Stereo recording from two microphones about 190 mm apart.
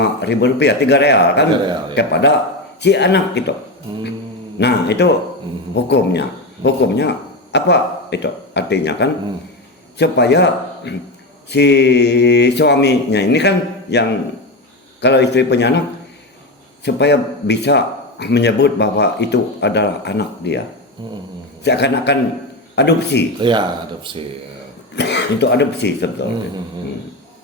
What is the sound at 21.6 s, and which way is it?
A man's voice, 60° left (ahead or behind).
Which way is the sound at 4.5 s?
60° left (ahead or behind).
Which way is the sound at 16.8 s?
65° left (ahead or behind).